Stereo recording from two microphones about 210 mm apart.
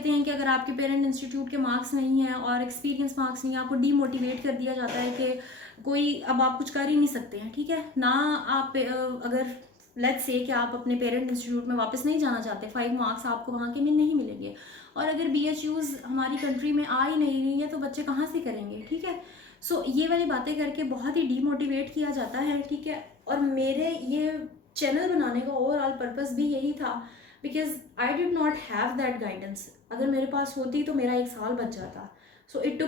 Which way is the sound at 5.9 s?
65° right (ahead or behind).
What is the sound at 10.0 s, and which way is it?
A woman's voice, 60° right (ahead or behind).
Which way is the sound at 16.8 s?
65° right (ahead or behind).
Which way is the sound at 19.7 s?
60° right (ahead or behind).